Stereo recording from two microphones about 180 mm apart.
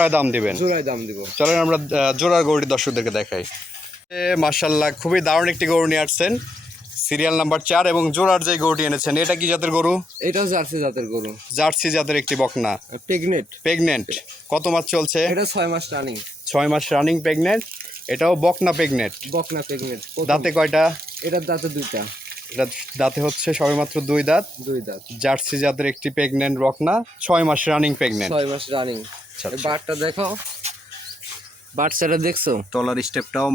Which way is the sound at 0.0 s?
10° right (ahead or behind).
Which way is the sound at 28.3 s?
30° right (ahead or behind).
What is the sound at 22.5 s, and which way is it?
Speech, centre (ahead or behind).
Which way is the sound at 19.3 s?
55° right (ahead or behind).